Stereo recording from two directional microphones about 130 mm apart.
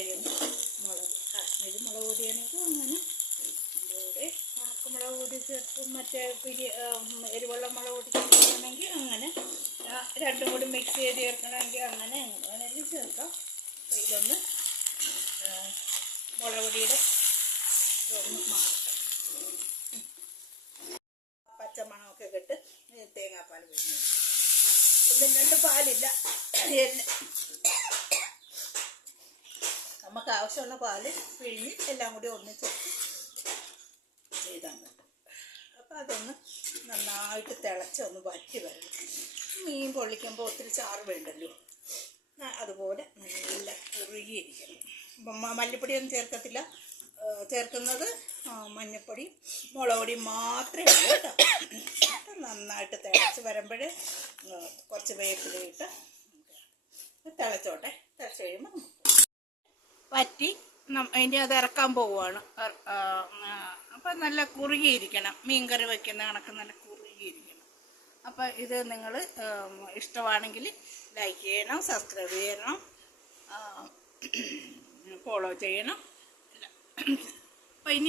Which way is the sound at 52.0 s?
Centre (ahead or behind).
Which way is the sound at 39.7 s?
40° right (ahead or behind).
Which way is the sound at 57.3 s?
25° right (ahead or behind).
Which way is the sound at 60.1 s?
25° left (ahead or behind).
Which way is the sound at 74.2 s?
30° left (ahead or behind).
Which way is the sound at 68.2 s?
25° left (ahead or behind).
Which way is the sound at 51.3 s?
15° left (ahead or behind).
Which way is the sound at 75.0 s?
10° left (ahead or behind).